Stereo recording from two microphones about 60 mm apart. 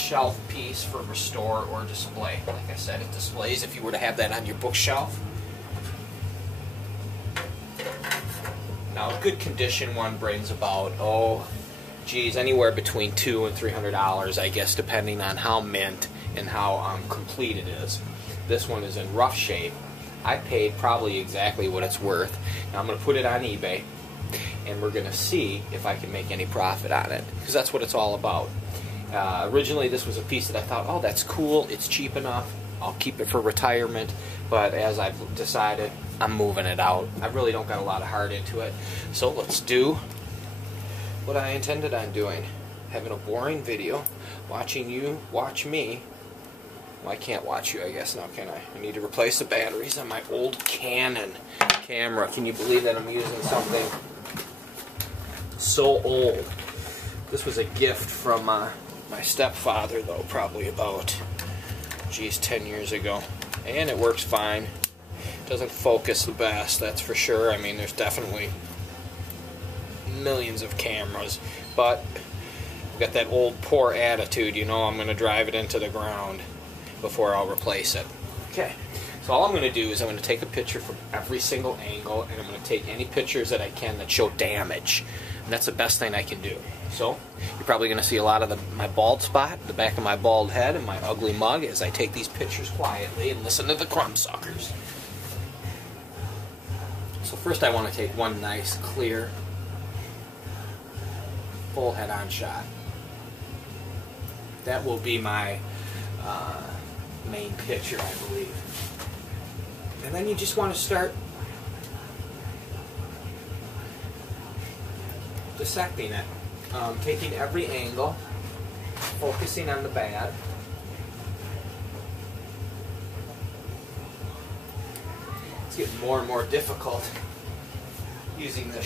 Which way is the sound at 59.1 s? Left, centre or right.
Right.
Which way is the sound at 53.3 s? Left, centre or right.
Right.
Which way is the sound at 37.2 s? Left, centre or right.
Centre.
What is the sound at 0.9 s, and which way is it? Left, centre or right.
Speech, centre.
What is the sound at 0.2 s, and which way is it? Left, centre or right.
Speech, centre.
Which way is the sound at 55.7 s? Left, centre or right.
Right.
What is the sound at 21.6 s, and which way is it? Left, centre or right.
Speech, right.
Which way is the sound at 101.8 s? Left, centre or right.
Centre.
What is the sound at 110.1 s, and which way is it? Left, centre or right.
Speech, centre.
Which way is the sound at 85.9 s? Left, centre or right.
Centre.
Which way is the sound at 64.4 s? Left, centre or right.
Centre.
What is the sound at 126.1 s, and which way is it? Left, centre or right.
Speech, centre.